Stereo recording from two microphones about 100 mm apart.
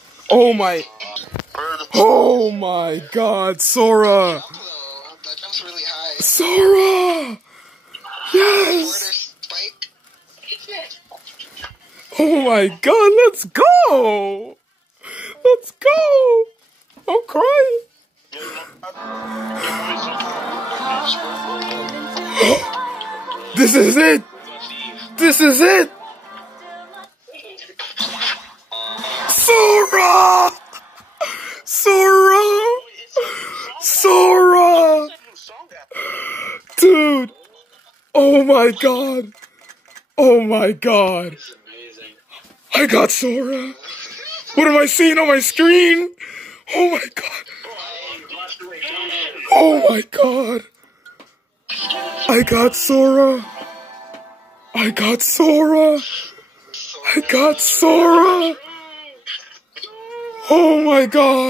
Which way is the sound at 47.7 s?
15° right (ahead or behind).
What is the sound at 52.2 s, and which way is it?
Speech, 25° right (ahead or behind).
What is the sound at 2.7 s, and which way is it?
Speech, 50° right (ahead or behind).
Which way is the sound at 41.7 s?
25° right (ahead or behind).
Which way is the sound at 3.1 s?
35° right (ahead or behind).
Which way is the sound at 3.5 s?
15° right (ahead or behind).